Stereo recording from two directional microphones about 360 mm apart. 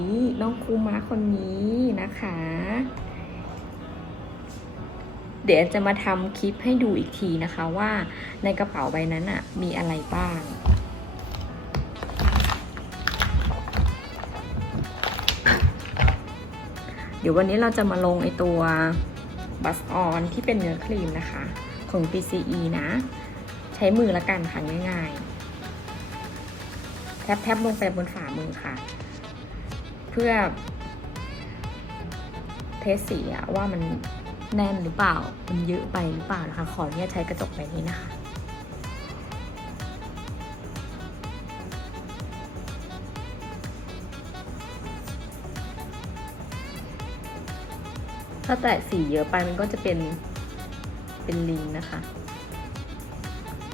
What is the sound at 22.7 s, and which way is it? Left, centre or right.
Speech, centre.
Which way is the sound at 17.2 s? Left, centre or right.
Centre.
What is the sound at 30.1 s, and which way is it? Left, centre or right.
Speech, centre.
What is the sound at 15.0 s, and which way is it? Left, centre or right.
Music, centre.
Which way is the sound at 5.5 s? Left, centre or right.
Centre.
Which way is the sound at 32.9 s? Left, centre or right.
Centre.